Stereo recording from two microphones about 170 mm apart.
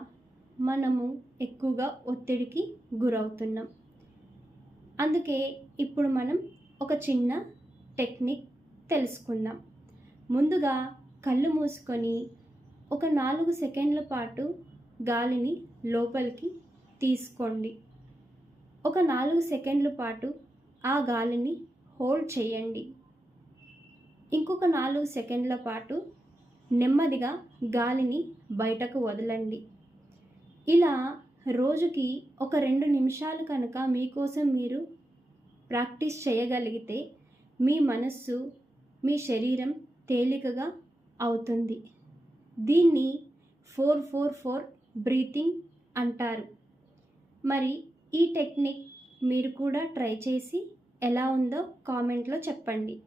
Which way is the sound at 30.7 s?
15° right (ahead or behind).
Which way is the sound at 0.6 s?
15° right (ahead or behind).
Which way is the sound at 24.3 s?
15° right (ahead or behind).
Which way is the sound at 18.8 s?
15° right (ahead or behind).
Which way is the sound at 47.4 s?
15° right (ahead or behind).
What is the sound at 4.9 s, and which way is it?
A woman's voice, 15° right (ahead or behind).